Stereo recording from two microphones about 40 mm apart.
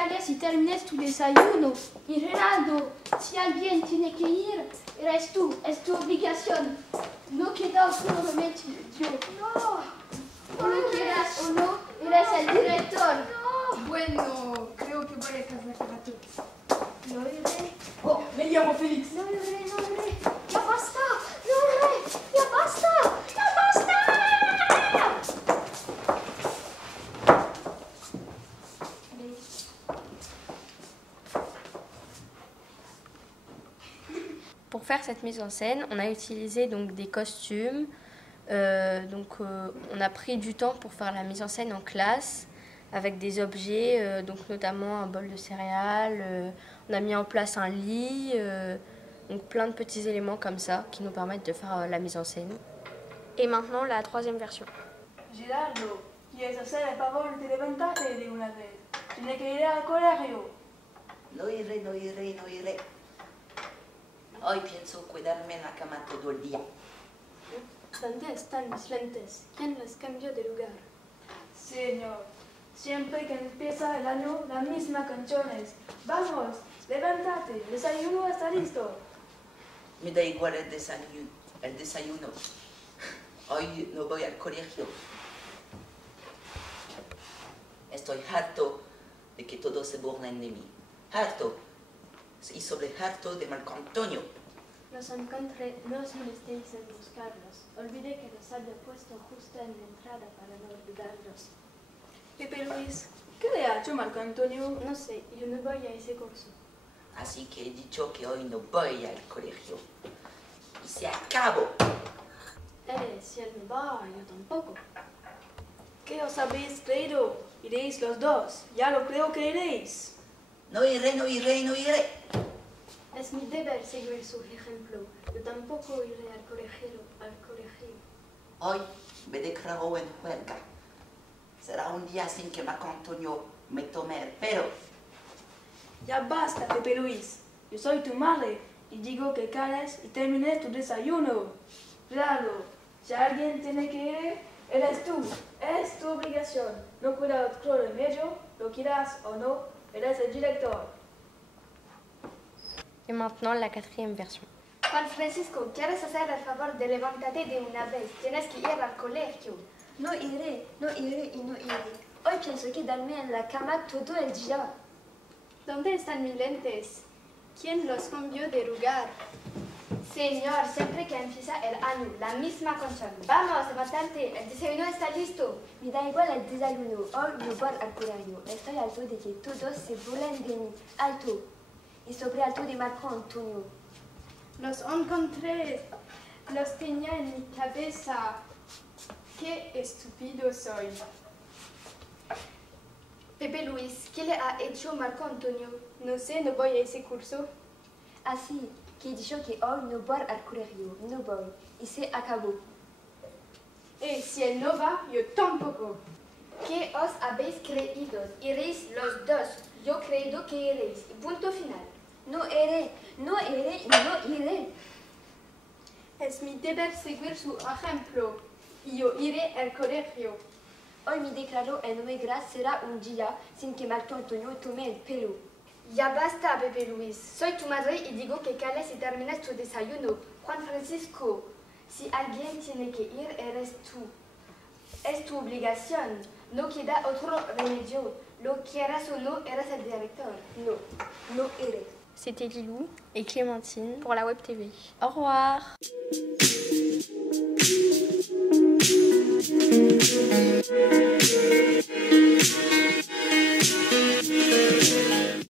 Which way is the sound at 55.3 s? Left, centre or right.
Centre.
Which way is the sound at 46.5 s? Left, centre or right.
Centre.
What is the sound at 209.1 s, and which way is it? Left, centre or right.
A woman's voice, centre.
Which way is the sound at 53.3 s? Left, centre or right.
Centre.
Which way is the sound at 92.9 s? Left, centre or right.
Centre.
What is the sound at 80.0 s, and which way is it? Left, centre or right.
A woman's voice, centre.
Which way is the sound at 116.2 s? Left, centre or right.
Centre.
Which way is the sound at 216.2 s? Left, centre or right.
Centre.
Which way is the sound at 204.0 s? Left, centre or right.
Centre.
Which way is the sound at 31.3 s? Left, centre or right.
Centre.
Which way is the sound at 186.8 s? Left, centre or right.
Centre.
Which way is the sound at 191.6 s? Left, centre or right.
Centre.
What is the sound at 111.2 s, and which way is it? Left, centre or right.
A man's voice, centre.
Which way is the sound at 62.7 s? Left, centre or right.
Centre.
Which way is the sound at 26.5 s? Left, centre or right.
Centre.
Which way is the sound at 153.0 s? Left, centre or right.
Centre.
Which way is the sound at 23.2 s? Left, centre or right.
Centre.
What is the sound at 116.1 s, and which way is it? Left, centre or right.
Rain, centre.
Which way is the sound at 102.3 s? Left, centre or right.
Centre.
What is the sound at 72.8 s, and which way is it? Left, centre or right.
A woman's voice, centre.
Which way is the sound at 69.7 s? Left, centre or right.
Centre.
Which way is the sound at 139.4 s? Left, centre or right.
Centre.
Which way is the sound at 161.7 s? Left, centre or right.
Centre.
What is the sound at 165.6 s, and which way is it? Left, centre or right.
A woman's voice, centre.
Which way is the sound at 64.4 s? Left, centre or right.
Centre.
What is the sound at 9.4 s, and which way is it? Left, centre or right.
A woman's voice, centre.